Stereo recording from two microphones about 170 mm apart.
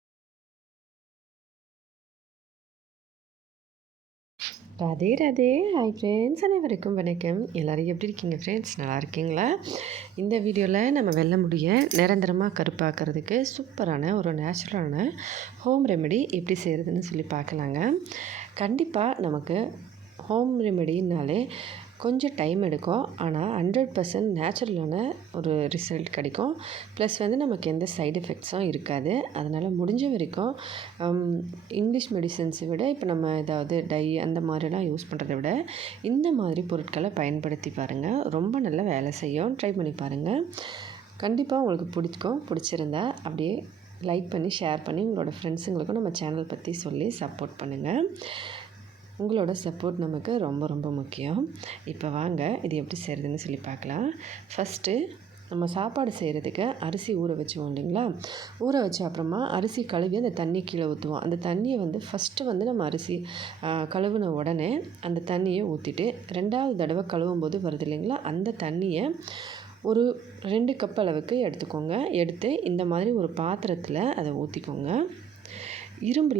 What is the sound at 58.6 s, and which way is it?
A woman's voice, 20° right (ahead or behind).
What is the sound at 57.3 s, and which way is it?
A woman's voice, 35° right (ahead or behind).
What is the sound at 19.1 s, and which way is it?
Speech, 35° right (ahead or behind).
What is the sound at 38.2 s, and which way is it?
A woman's voice, 35° right (ahead or behind).